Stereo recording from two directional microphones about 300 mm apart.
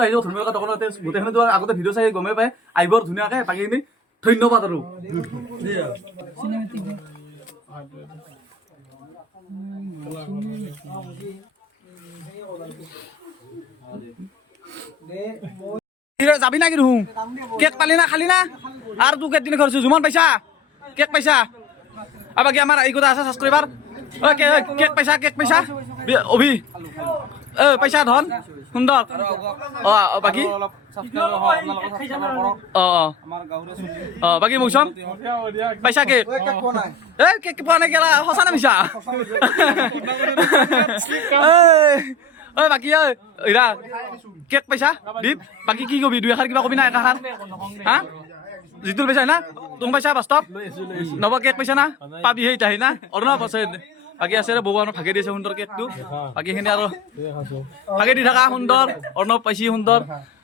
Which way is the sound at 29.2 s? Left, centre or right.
Right.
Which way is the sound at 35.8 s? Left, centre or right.
Centre.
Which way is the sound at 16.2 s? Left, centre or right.
Centre.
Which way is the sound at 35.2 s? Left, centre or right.
Centre.